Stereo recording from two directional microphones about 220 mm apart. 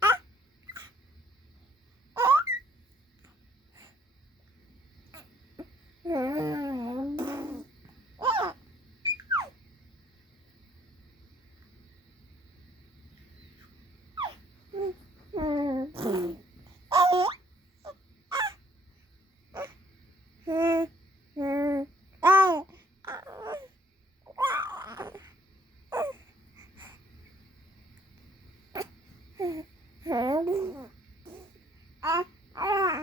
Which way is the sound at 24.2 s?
10° right (ahead or behind).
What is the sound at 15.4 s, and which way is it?
Fart, 20° right (ahead or behind).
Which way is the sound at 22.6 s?
10° right (ahead or behind).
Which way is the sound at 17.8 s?
25° right (ahead or behind).